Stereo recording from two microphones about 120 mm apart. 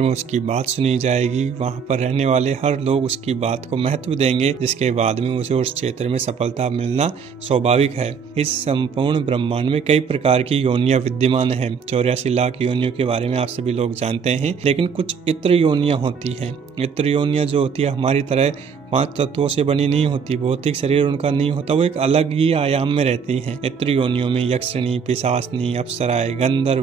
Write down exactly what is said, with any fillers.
उसकी बात सुनी जाएगी। वहाँ पर रहने वाले हर लोग उसकी बात को महत्व देंगे, जिसके बाद में उसे उस क्षेत्र में सफलता मिलना स्वाभाविक है। इस संपूर्ण ब्रह्मांड में कई प्रकार की योनियां विद्यमान है। चौरासी लाख योनियों के बारे में आप सभी लोग जानते हैं, लेकिन कुछ इत्र योनियां होती हैं। इत्र योनियां जो होती है हमारी तरह पांच तत्वों से बनी नहीं होती, भौतिक शरीर उनका नहीं होता, वो एक अलग ही आयाम में रहती हैं। इत्र योनियों में यक्षिणी, पिशाचनी, अप्सराएं, गंधर्व,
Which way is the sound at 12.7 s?
45° right (ahead or behind).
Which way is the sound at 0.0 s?
65° right (ahead or behind).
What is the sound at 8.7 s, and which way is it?
Speech, 40° right (ahead or behind).